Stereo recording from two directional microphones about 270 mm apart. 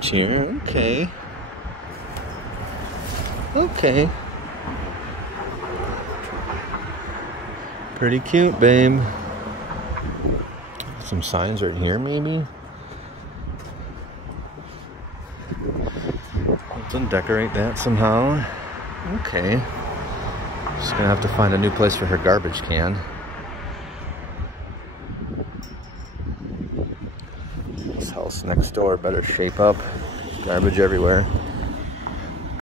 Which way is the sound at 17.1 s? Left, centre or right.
Centre.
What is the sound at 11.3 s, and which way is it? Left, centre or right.
Speech, centre.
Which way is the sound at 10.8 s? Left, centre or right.
Right.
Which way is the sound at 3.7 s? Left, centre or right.
Right.